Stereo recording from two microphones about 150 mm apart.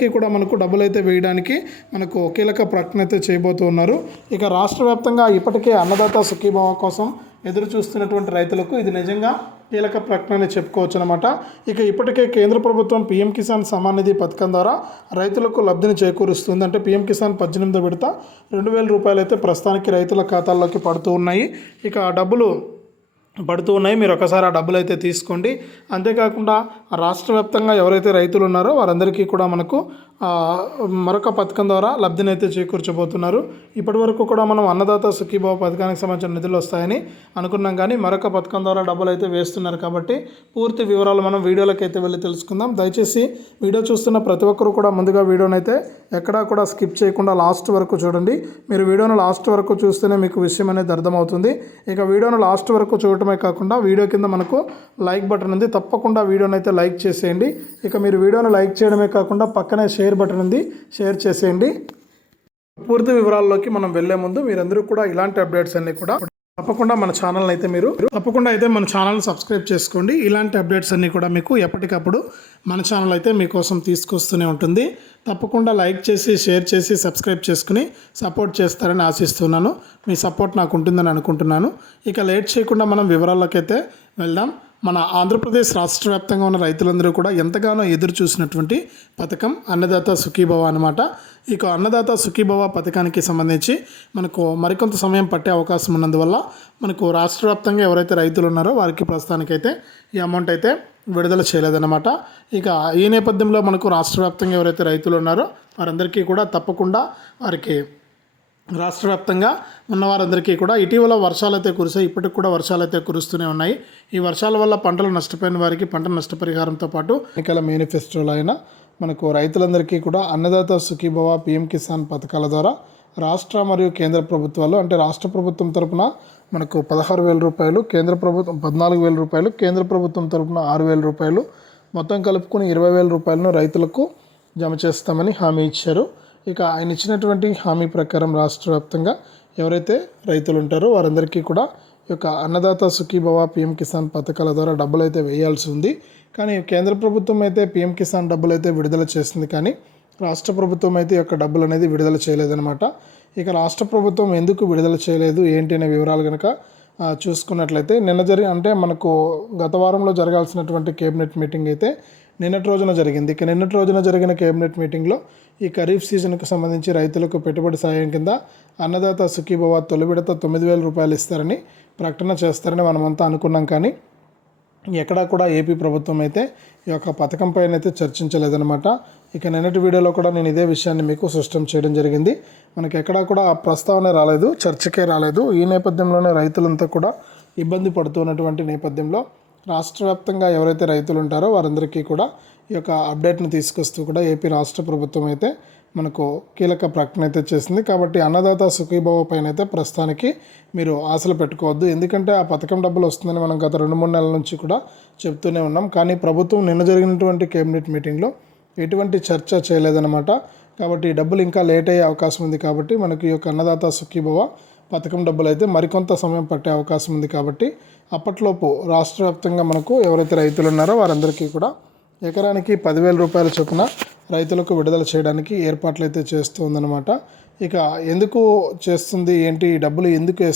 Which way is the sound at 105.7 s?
50° left (ahead or behind).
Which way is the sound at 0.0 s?
65° left (ahead or behind).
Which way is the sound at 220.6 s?
Centre (ahead or behind).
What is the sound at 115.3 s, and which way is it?
Speech, 25° left (ahead or behind).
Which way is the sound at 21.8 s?
15° left (ahead or behind).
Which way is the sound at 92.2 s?
55° left (ahead or behind).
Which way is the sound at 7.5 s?
30° left (ahead or behind).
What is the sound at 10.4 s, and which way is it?
A woman's voice, 45° left (ahead or behind).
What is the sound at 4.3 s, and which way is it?
Speech, 40° left (ahead or behind).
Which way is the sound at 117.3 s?
50° left (ahead or behind).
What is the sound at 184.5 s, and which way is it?
A woman's voice, 50° left (ahead or behind).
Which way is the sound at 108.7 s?
40° left (ahead or behind).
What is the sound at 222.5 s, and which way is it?
Speech, 15° left (ahead or behind).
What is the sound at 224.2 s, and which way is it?
Speech, 55° left (ahead or behind).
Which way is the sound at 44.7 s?
15° left (ahead or behind).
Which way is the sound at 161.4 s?
45° left (ahead or behind).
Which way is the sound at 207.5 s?
60° left (ahead or behind).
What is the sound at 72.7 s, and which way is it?
Speech, 50° left (ahead or behind).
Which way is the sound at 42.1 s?
35° left (ahead or behind).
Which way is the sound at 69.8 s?
90° left.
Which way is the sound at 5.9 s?
65° left (ahead or behind).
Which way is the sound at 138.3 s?
40° left (ahead or behind).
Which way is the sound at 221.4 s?
45° left (ahead or behind).